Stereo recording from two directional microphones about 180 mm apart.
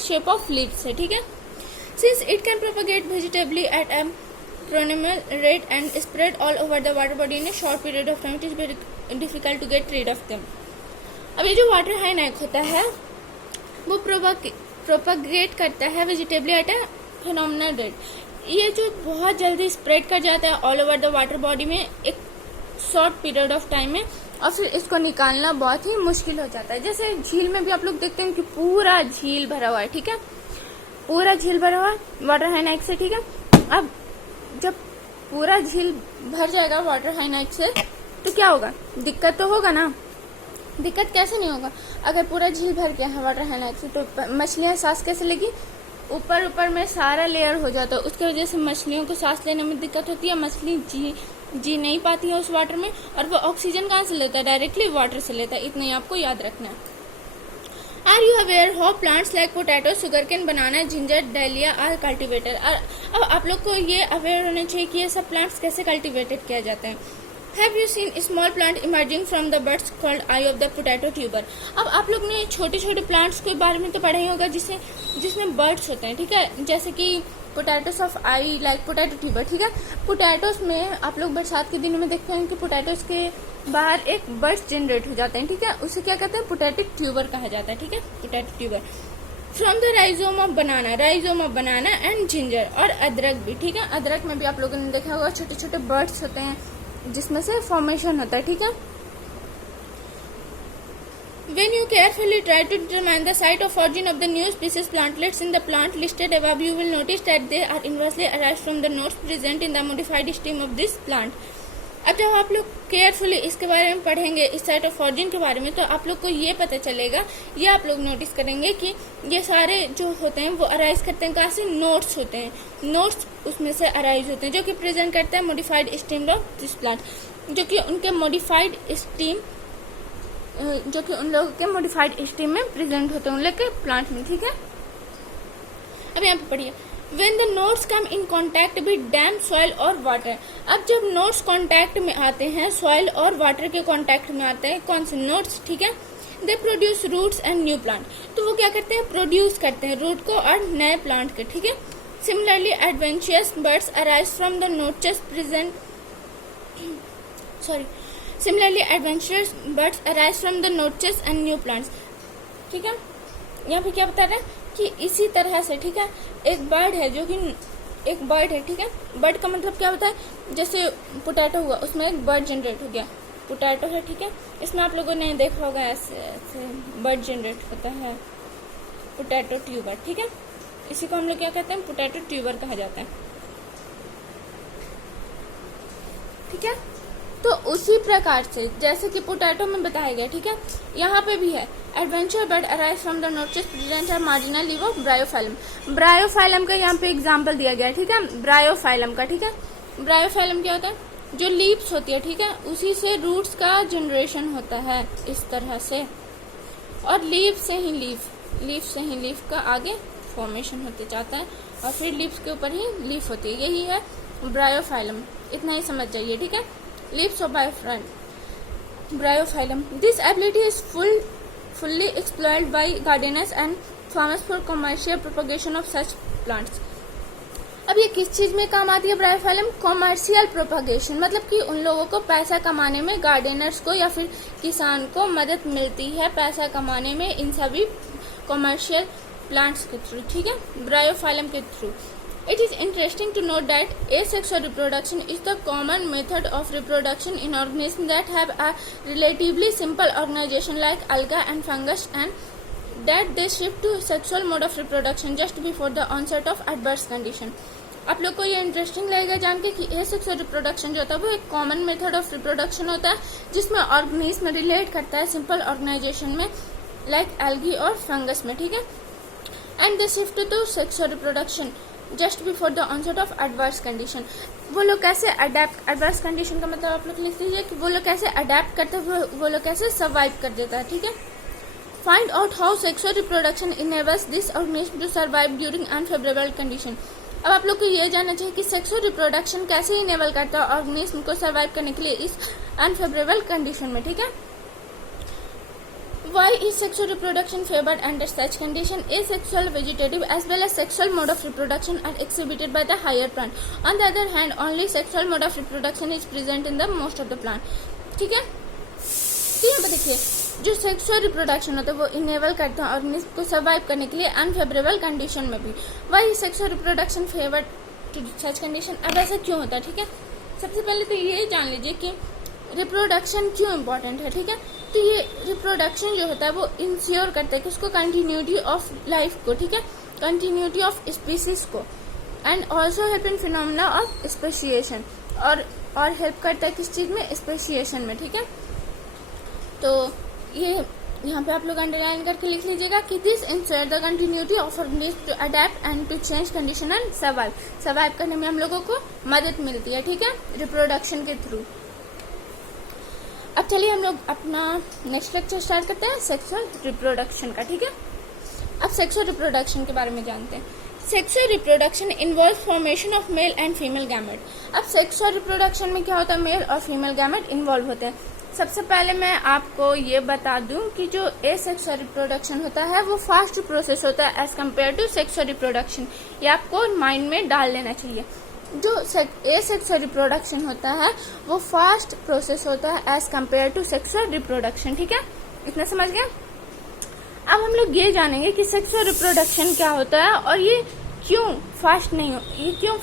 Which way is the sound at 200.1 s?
25° right (ahead or behind).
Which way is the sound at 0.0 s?
30° right (ahead or behind).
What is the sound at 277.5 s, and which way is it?
A woman's voice, 20° right (ahead or behind).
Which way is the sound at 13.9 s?
50° right (ahead or behind).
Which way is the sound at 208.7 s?
30° right (ahead or behind).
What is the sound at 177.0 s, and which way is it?
A woman's voice, 35° right (ahead or behind).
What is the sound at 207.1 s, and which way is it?
A woman's voice, 30° right (ahead or behind).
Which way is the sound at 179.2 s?
35° right (ahead or behind).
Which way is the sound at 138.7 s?
40° right (ahead or behind).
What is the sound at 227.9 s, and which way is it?
A woman's voice, 25° right (ahead or behind).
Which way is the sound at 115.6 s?
40° right (ahead or behind).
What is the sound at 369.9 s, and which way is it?
A woman's voice, 10° right (ahead or behind).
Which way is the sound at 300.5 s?
20° right (ahead or behind).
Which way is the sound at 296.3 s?
25° right (ahead or behind).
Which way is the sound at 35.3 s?
15° right (ahead or behind).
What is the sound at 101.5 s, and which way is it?
A woman's voice, 45° right (ahead or behind).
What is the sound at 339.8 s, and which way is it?
A woman's voice, 25° right (ahead or behind).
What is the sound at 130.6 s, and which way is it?
A woman's voice, 25° right (ahead or behind).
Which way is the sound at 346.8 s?
15° right (ahead or behind).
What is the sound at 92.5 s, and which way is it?
A woman's voice, 40° right (ahead or behind).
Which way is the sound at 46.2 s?
10° right (ahead or behind).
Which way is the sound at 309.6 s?
25° right (ahead or behind).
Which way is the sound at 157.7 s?
35° right (ahead or behind).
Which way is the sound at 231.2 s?
20° right (ahead or behind).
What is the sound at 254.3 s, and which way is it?
A woman's voice, 25° right (ahead or behind).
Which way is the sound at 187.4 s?
20° right (ahead or behind).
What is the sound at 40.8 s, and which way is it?
A woman's voice, 25° right (ahead or behind).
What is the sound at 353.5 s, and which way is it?
A woman's voice, 25° right (ahead or behind).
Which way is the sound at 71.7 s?
25° right (ahead or behind).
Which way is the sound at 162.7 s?
30° right (ahead or behind).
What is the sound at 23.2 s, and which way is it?
A woman's voice, 35° right (ahead or behind).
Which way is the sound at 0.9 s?
40° right (ahead or behind).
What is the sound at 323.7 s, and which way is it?
A woman's voice, 20° right (ahead or behind).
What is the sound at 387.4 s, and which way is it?
A woman's voice, 10° right (ahead or behind).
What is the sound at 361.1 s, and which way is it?
A woman's voice, 40° right (ahead or behind).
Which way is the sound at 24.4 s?
20° right (ahead or behind).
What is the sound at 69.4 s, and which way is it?
A woman's voice, 45° right (ahead or behind).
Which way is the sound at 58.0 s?
40° right (ahead or behind).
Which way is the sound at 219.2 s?
25° right (ahead or behind).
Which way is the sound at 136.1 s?
40° right (ahead or behind).